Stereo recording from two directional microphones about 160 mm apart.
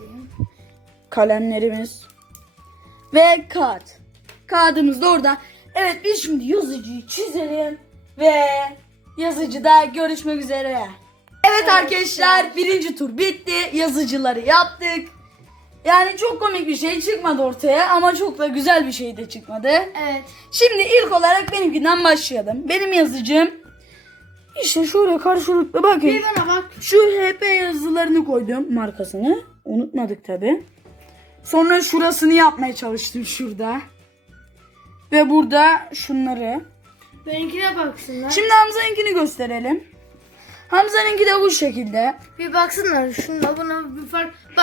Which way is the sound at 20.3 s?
Centre (ahead or behind).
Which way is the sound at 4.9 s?
65° right (ahead or behind).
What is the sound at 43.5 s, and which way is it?
Speech, 90° left.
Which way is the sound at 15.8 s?
10° right (ahead or behind).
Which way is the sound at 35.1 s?
20° right (ahead or behind).